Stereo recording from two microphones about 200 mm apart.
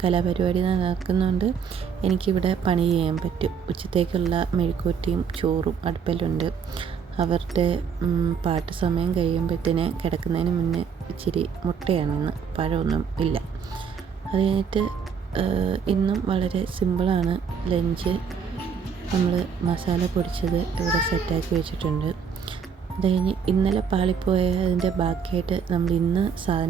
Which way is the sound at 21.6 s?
25° right (ahead or behind).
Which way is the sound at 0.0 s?
25° right (ahead or behind).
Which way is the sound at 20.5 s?
Centre (ahead or behind).